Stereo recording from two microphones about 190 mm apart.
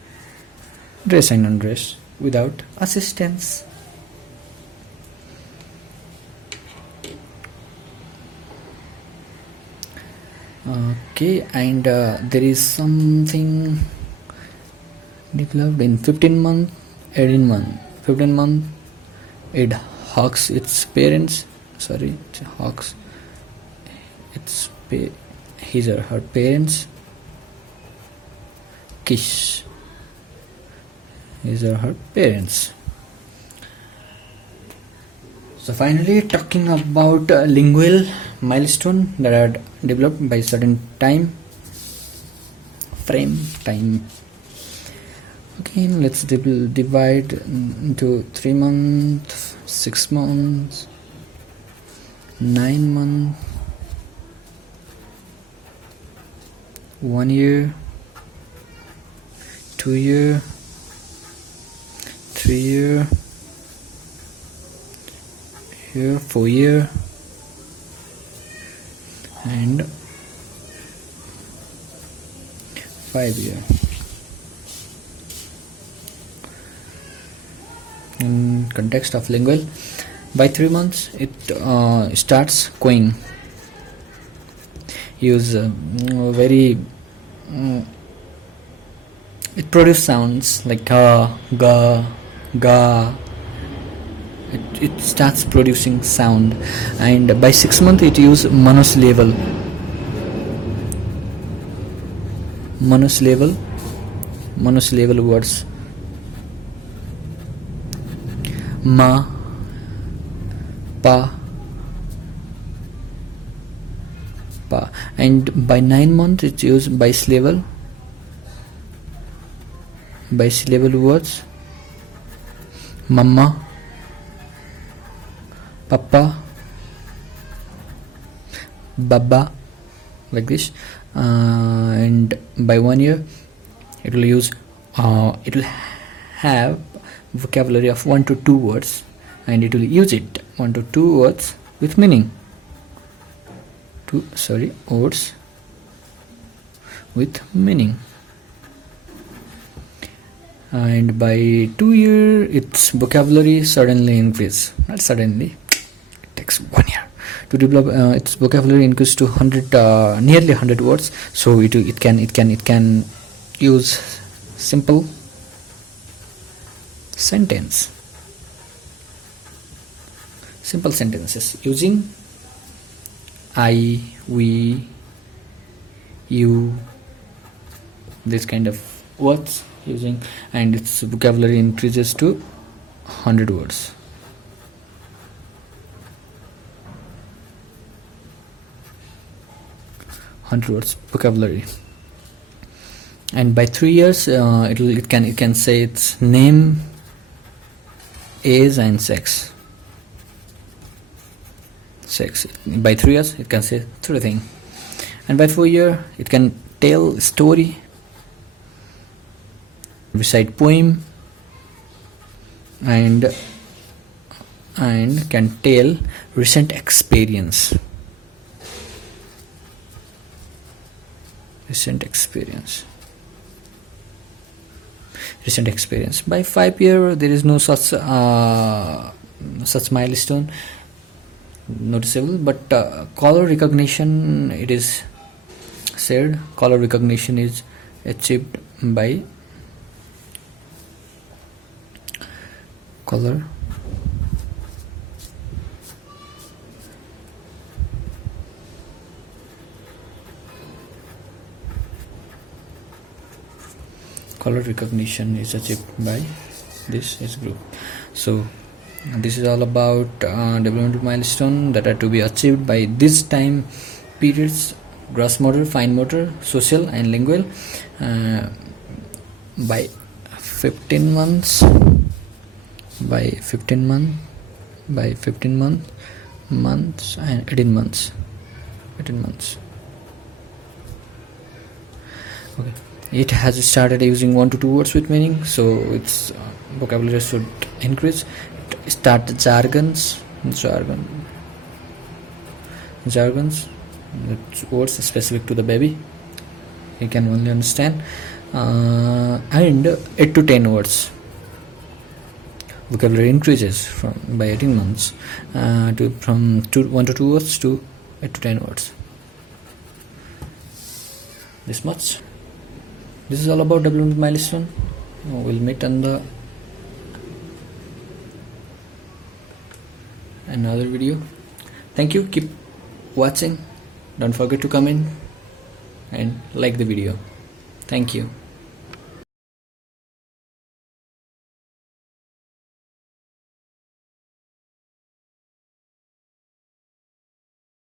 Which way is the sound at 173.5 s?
60° right (ahead or behind).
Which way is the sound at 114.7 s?
60° right (ahead or behind).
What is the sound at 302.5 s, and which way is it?
Speech, 55° right (ahead or behind).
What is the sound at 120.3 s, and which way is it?
Speech, 60° right (ahead or behind).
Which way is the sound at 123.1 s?
60° right (ahead or behind).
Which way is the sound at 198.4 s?
60° right (ahead or behind).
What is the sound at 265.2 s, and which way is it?
Speech, 50° right (ahead or behind).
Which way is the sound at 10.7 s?
45° right (ahead or behind).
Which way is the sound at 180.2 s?
40° right (ahead or behind).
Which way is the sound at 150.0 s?
60° right (ahead or behind).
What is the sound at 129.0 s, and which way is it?
Speech, 60° right (ahead or behind).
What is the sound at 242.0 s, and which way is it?
Chewing, 40° right (ahead or behind).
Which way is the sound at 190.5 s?
60° right (ahead or behind).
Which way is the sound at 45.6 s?
60° right (ahead or behind).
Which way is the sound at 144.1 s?
60° right (ahead or behind).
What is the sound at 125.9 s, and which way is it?
Speech, 60° right (ahead or behind).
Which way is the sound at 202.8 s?
55° right (ahead or behind).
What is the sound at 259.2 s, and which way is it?
Speech, 55° right (ahead or behind).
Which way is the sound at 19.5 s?
60° right (ahead or behind).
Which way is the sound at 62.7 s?
55° right (ahead or behind).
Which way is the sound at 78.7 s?
55° right (ahead or behind).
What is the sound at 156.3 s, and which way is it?
Speech, 50° right (ahead or behind).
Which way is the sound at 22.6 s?
60° right (ahead or behind).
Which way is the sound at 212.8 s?
60° right (ahead or behind).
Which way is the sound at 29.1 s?
60° right (ahead or behind).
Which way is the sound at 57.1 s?
55° right (ahead or behind).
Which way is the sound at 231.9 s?
50° right (ahead or behind).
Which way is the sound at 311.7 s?
45° right (ahead or behind).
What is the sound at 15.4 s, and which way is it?
Speech, 60° right (ahead or behind).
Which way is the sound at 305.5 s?
55° right (ahead or behind).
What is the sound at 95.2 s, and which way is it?
Speech, 50° right (ahead or behind).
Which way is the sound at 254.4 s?
50° right (ahead or behind).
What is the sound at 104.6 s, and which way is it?
Speech, 60° right (ahead or behind).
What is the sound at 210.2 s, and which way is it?
Speech, 60° right (ahead or behind).